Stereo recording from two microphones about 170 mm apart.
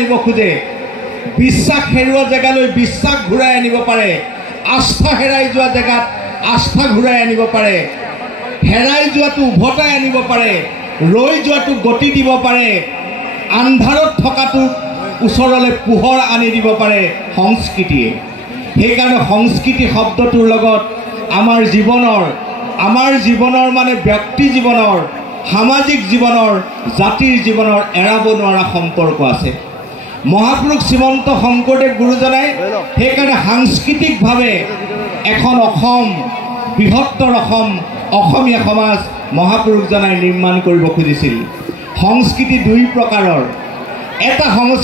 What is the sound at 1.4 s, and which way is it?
Speech, 50° right (ahead or behind).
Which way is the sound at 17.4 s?
45° right (ahead or behind).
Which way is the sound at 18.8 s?
45° right (ahead or behind).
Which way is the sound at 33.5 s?
45° right (ahead or behind).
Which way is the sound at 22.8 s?
45° right (ahead or behind).